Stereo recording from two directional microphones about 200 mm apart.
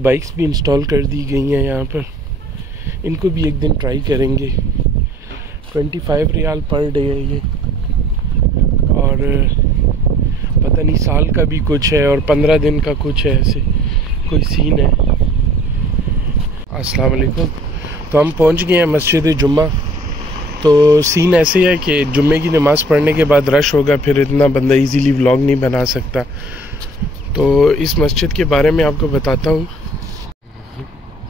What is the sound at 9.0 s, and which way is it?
Speech, 10° right (ahead or behind).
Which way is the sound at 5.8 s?
20° right (ahead or behind).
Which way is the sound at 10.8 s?
15° right (ahead or behind).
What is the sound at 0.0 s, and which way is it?
Speech, 15° right (ahead or behind).